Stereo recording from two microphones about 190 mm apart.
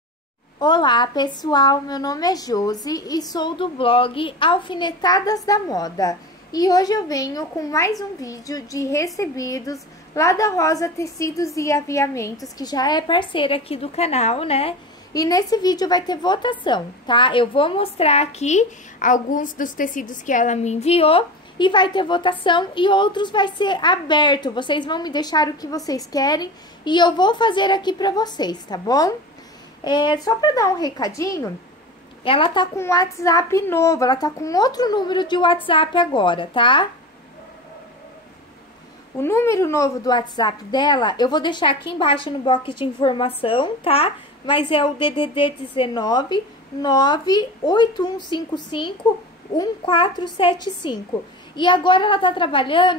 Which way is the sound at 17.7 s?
30° left (ahead or behind).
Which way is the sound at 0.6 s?
25° left (ahead or behind).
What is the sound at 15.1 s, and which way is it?
A woman's voice, 20° left (ahead or behind).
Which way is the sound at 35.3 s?
25° left (ahead or behind).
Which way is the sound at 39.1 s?
15° left (ahead or behind).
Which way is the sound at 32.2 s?
25° left (ahead or behind).